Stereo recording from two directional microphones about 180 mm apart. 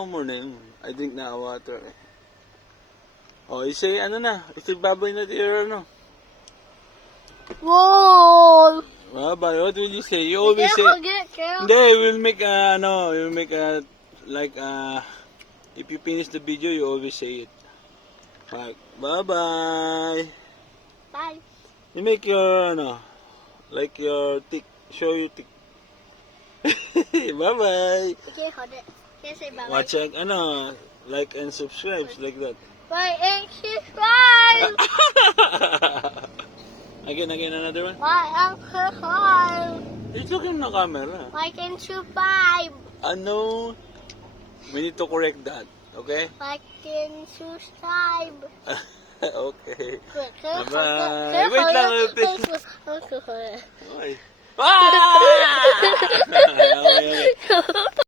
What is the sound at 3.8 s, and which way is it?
Speech, 20° left (ahead or behind).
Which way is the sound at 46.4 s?
5° right (ahead or behind).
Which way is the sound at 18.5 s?
30° left (ahead or behind).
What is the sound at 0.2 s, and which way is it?
Speech, 25° left (ahead or behind).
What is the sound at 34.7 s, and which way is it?
A man's voice, 35° left (ahead or behind).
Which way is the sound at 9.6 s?
35° left (ahead or behind).